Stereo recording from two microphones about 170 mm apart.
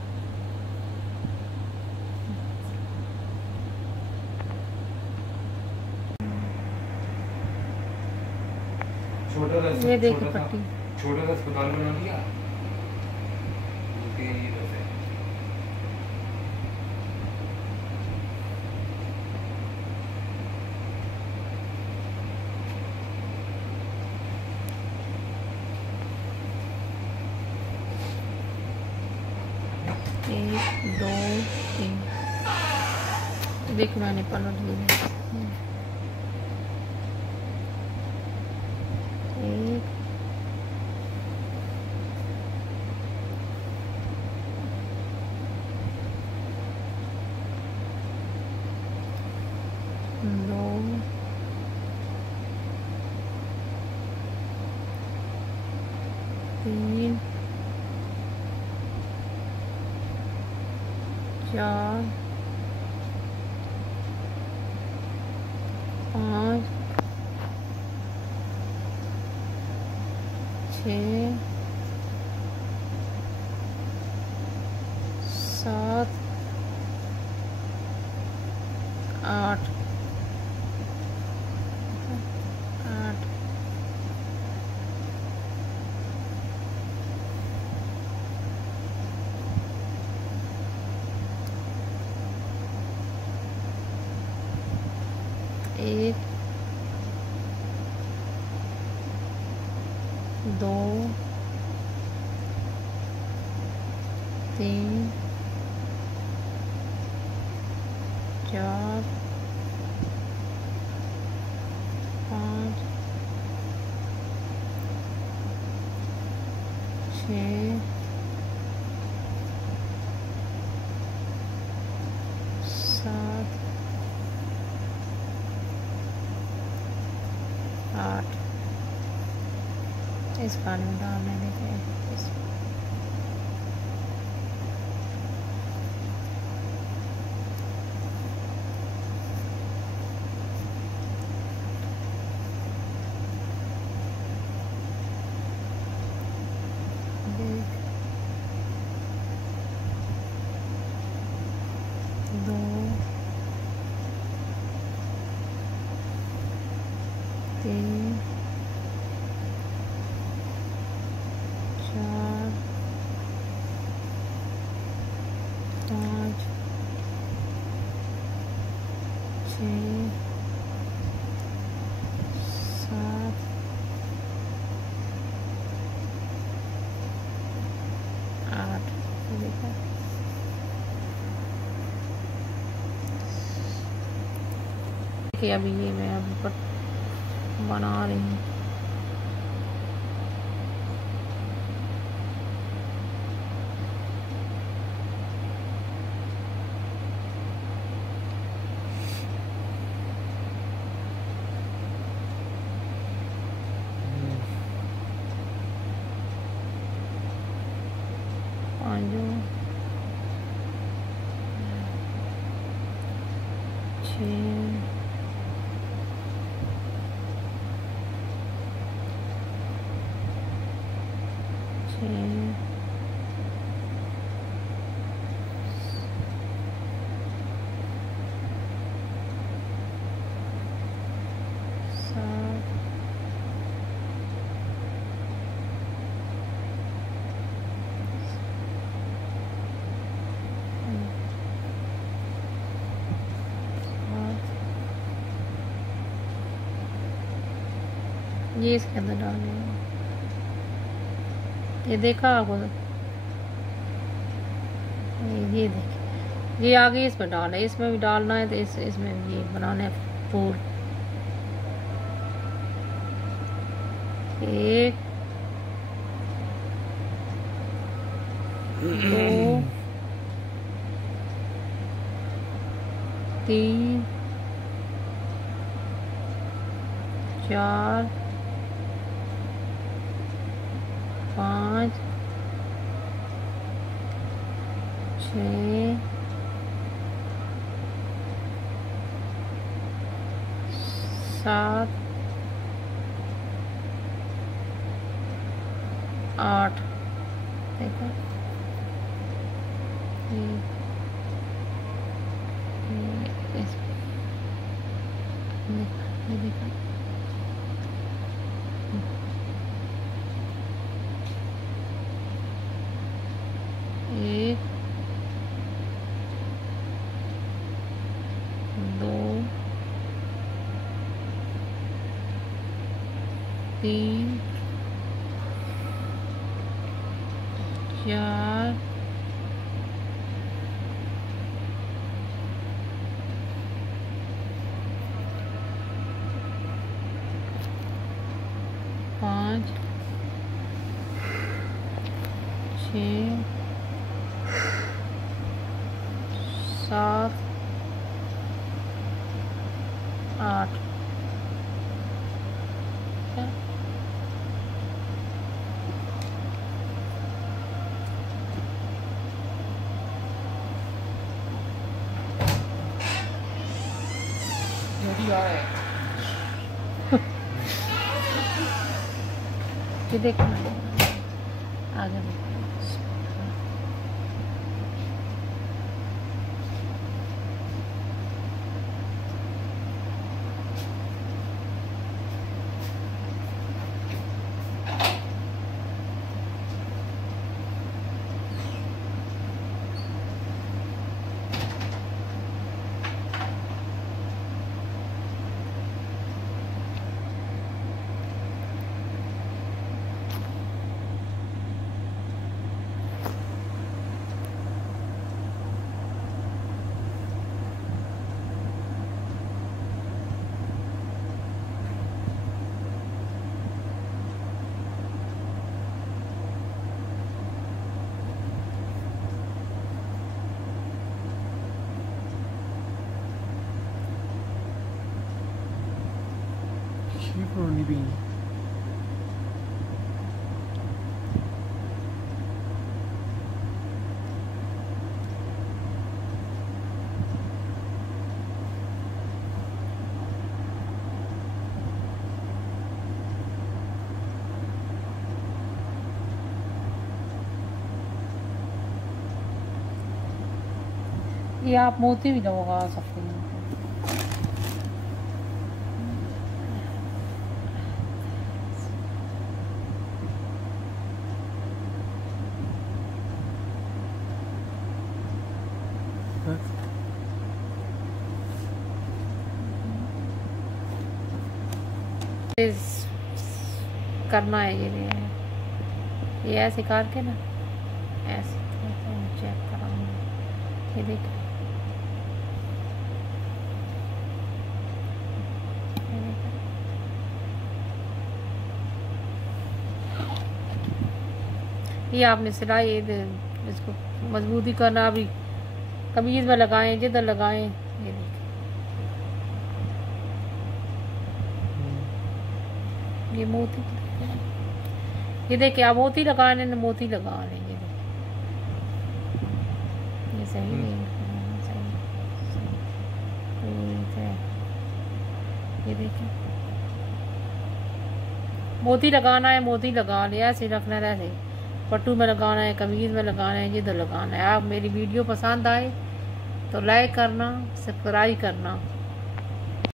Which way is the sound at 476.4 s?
20° right (ahead or behind).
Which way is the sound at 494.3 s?
15° right (ahead or behind).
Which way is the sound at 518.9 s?
15° right (ahead or behind).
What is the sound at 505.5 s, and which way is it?
A woman's voice, 15° right (ahead or behind).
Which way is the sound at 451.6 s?
5° right (ahead or behind).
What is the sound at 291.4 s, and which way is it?
Speech, centre (ahead or behind).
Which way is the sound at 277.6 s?
5° right (ahead or behind).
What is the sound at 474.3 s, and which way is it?
A woman's voice, 25° right (ahead or behind).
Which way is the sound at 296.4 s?
5° right (ahead or behind).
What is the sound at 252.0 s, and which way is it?
Speech, 10° right (ahead or behind).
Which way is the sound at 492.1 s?
15° right (ahead or behind).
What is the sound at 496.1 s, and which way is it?
A woman's voice, 15° right (ahead or behind).